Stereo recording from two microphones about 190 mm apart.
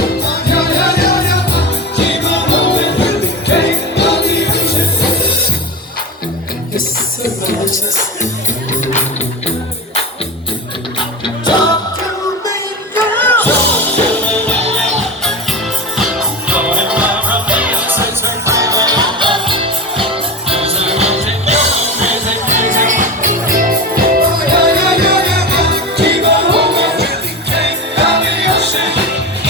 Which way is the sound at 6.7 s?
50° left (ahead or behind).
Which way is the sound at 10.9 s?
25° left (ahead or behind).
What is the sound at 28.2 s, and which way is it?
Music, 65° right (ahead or behind).